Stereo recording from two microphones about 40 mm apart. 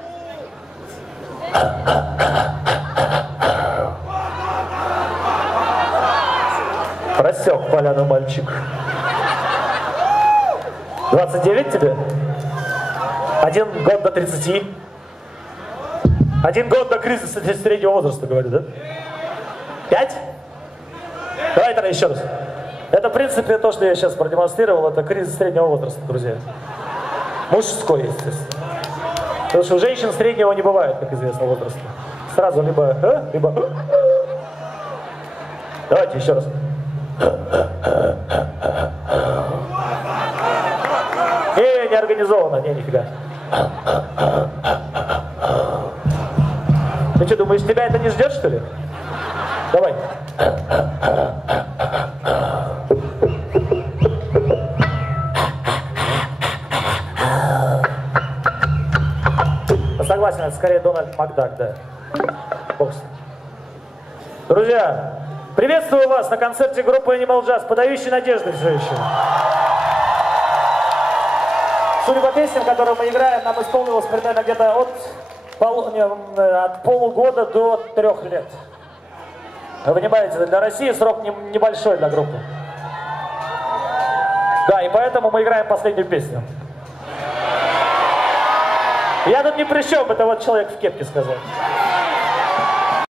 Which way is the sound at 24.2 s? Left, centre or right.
Centre.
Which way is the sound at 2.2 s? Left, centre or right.
Centre.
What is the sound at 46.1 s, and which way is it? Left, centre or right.
Music, centre.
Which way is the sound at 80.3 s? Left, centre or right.
Right.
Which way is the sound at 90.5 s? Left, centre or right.
Centre.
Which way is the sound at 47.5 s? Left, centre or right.
Centre.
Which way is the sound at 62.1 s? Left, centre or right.
Centre.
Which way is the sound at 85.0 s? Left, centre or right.
Centre.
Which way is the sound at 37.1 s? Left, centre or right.
Centre.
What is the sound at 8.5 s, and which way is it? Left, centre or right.
Speech, centre.